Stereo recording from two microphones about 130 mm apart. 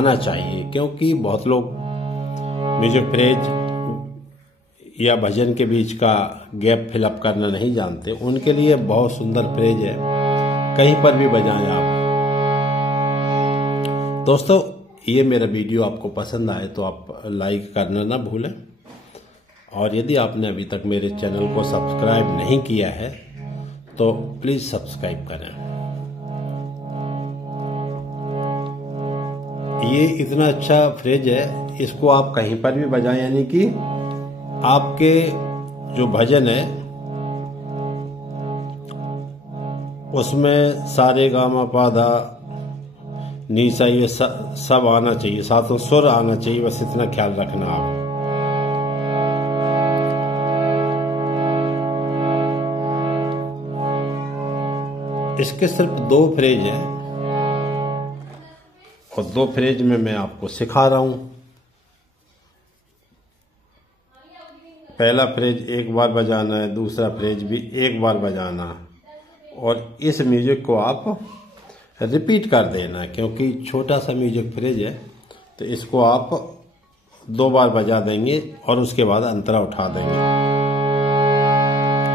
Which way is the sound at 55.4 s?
80° left.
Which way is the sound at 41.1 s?
50° left (ahead or behind).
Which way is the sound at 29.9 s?
70° left (ahead or behind).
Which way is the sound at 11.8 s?
45° right (ahead or behind).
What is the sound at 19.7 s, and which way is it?
Speech, 60° left (ahead or behind).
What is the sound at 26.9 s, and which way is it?
Music, 50° right (ahead or behind).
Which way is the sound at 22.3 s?
55° left (ahead or behind).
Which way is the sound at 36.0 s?
55° left (ahead or behind).